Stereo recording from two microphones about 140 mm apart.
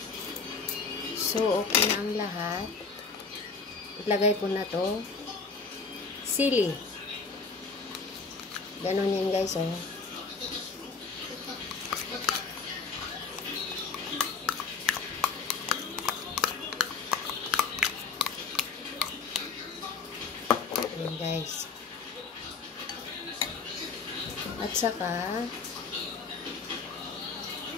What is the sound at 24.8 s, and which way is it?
Speech, 20° right (ahead or behind).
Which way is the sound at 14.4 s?
5° left (ahead or behind).